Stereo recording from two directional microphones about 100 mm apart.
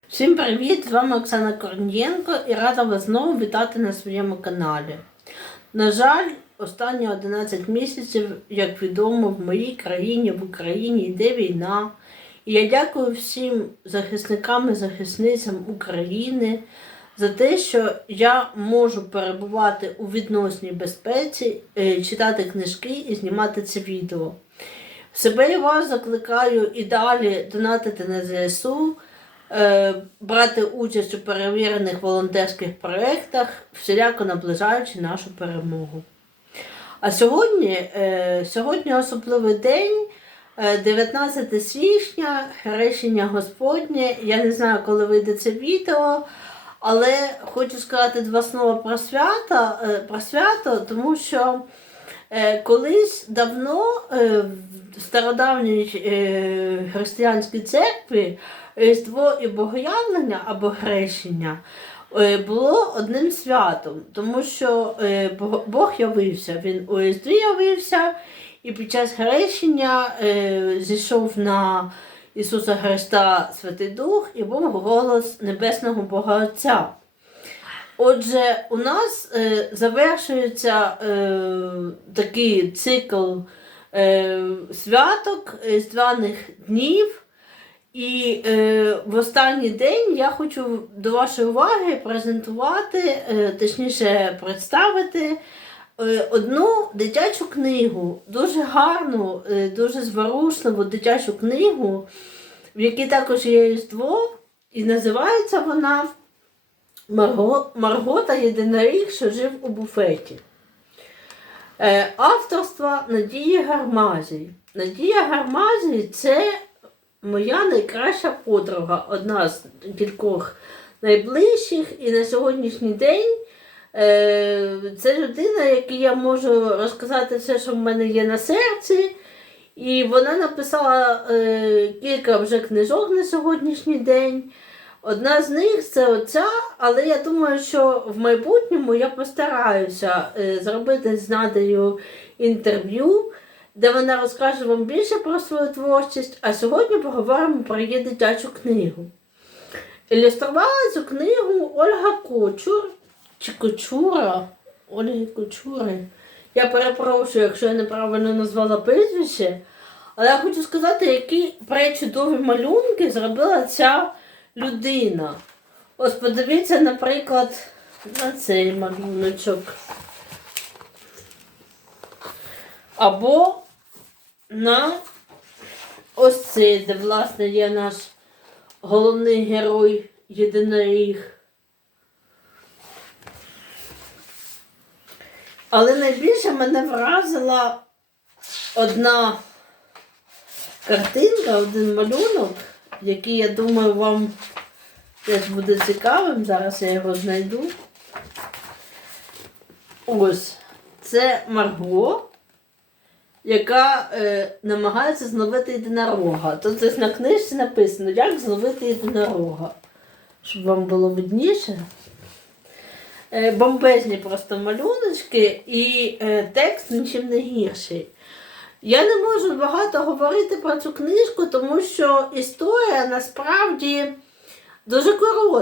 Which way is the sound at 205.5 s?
10° right (ahead or behind).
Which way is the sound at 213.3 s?
20° right (ahead or behind).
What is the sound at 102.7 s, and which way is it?
A woman's voice, 15° right (ahead or behind).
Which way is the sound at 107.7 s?
20° right (ahead or behind).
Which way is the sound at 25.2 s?
20° right (ahead or behind).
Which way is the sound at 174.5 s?
30° right (ahead or behind).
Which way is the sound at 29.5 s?
20° right (ahead or behind).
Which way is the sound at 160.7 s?
15° right (ahead or behind).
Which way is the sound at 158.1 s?
5° right (ahead or behind).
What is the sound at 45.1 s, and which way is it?
Speech, 15° right (ahead or behind).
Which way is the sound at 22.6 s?
15° right (ahead or behind).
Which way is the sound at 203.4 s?
10° right (ahead or behind).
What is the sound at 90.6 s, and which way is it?
Speech, 15° right (ahead or behind).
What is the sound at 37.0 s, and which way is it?
Speech, 20° right (ahead or behind).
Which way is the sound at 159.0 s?
20° right (ahead or behind).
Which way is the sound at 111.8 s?
15° right (ahead or behind).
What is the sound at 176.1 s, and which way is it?
Speech, 30° right (ahead or behind).